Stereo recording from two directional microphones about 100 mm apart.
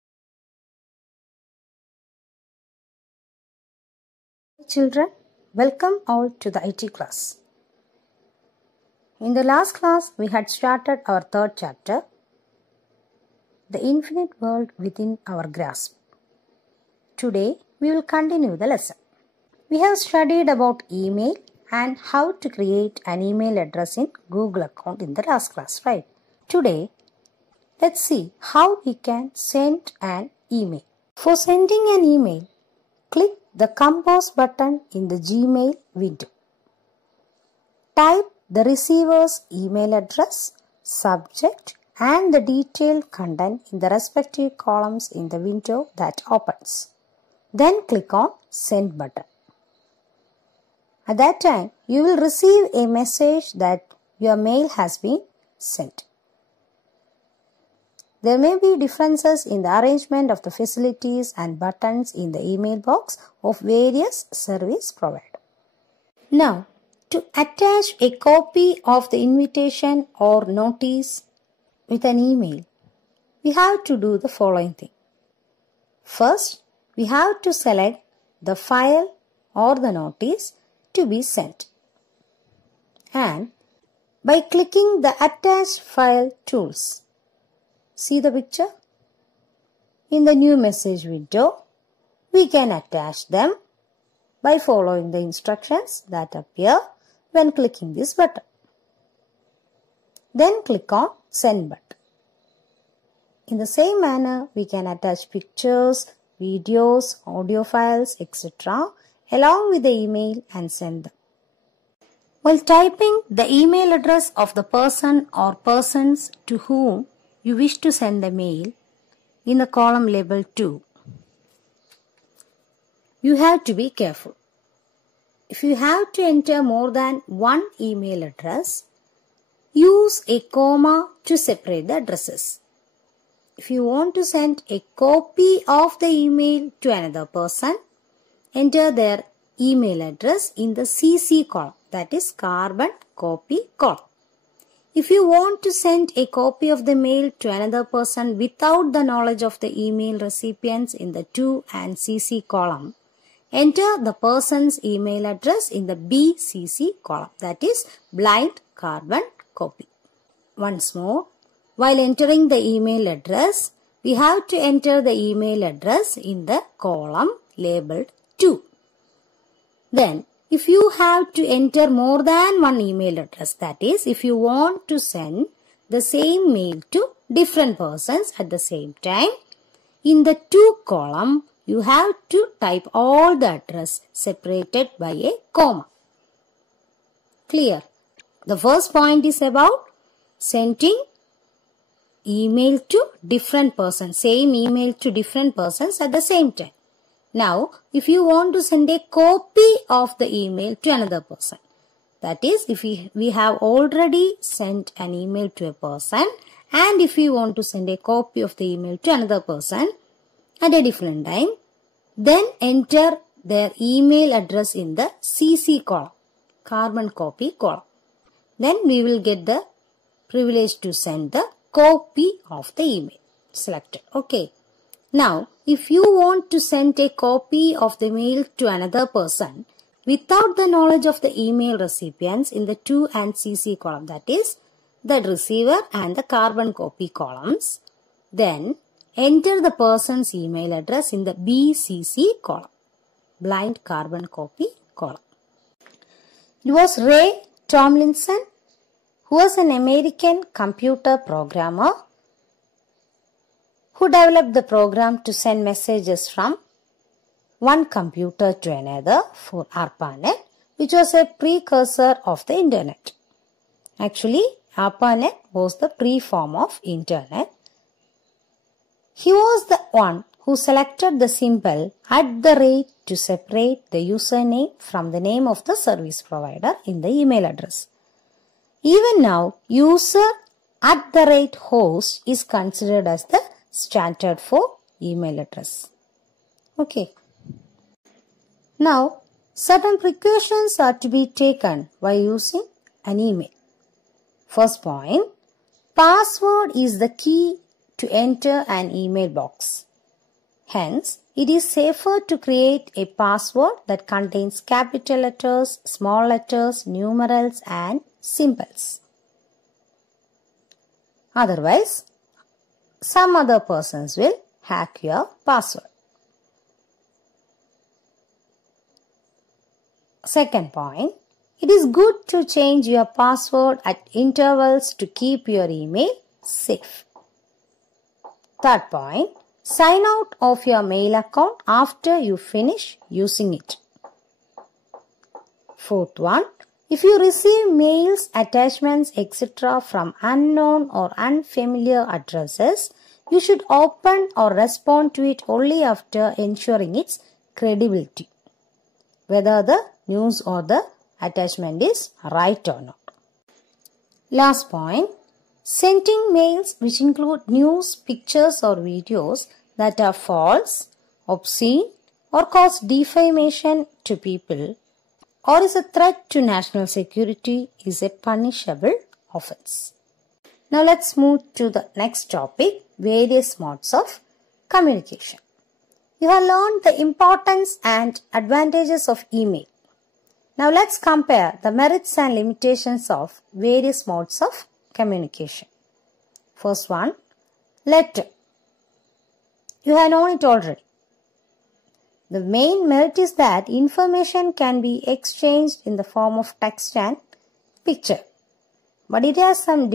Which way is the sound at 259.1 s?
40° left (ahead or behind).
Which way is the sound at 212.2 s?
40° left (ahead or behind).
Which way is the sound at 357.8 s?
40° left (ahead or behind).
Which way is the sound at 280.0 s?
50° left (ahead or behind).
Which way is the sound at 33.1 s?
45° left (ahead or behind).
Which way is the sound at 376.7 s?
30° left (ahead or behind).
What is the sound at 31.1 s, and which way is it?
A woman's voice, 45° left (ahead or behind).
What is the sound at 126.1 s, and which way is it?
A woman's voice, 40° left (ahead or behind).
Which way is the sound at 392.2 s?
30° left (ahead or behind).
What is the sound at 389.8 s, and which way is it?
A woman's voice, 30° left (ahead or behind).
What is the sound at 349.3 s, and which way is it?
Speech, 40° left (ahead or behind).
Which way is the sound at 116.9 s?
25° left (ahead or behind).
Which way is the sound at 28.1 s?
15° left (ahead or behind).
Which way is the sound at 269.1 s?
40° left (ahead or behind).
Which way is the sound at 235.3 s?
45° left (ahead or behind).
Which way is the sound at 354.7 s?
35° left (ahead or behind).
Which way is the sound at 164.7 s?
40° left (ahead or behind).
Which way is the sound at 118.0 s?
25° left (ahead or behind).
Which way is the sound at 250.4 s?
45° left (ahead or behind).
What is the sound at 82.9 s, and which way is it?
Speech, 35° left (ahead or behind).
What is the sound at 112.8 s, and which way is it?
Speech, 25° left (ahead or behind).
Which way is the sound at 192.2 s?
50° left (ahead or behind).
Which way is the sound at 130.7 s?
30° left (ahead or behind).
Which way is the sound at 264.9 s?
45° left (ahead or behind).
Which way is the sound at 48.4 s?
40° left (ahead or behind).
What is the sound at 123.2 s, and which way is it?
Speech, 25° left (ahead or behind).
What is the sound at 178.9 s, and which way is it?
A woman's voice, 50° left (ahead or behind).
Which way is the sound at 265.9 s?
40° left (ahead or behind).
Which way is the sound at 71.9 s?
35° left (ahead or behind).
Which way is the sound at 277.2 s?
25° left (ahead or behind).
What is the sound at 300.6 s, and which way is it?
A woman's voice, 45° left (ahead or behind).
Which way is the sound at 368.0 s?
45° left (ahead or behind).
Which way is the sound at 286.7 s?
40° left (ahead or behind).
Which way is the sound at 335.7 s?
30° left (ahead or behind).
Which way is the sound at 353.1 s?
30° left (ahead or behind).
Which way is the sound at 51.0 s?
35° left (ahead or behind).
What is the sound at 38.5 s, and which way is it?
Speech, 35° left (ahead or behind).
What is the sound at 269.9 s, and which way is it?
A woman's voice, 30° left (ahead or behind).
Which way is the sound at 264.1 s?
55° left (ahead or behind).